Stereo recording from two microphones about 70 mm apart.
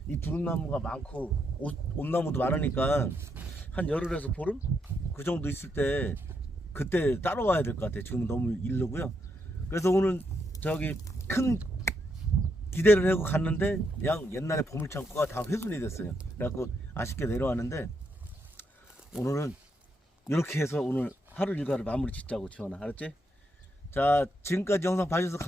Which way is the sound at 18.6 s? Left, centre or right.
Left.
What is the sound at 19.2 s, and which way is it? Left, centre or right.
Speech, left.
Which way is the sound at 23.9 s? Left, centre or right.
Left.